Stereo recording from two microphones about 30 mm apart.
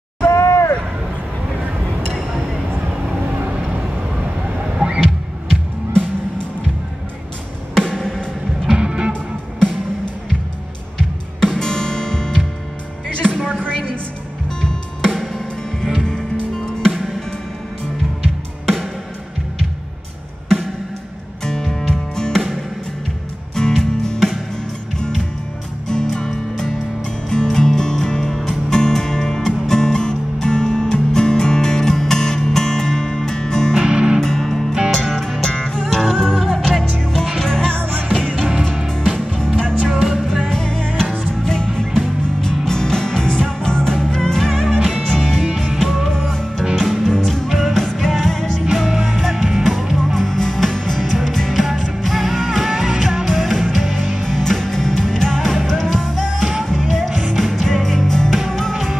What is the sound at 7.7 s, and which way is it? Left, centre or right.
Music, left.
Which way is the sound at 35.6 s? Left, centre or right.
Centre.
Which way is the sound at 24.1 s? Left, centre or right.
Centre.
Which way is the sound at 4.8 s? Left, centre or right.
Right.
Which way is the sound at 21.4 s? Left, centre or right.
Centre.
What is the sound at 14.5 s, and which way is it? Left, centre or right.
Music, left.